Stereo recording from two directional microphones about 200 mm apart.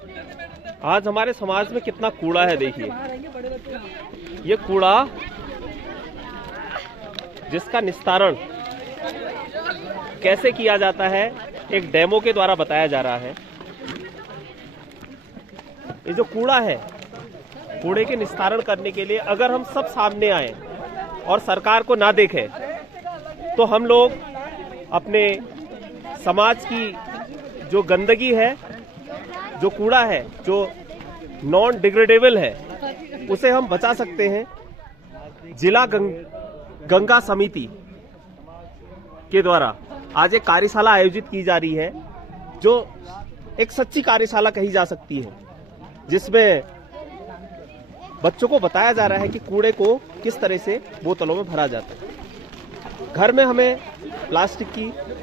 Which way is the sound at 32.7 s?
45° right (ahead or behind).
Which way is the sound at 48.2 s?
20° right (ahead or behind).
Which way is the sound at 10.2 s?
10° right (ahead or behind).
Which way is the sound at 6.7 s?
65° right (ahead or behind).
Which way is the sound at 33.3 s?
15° right (ahead or behind).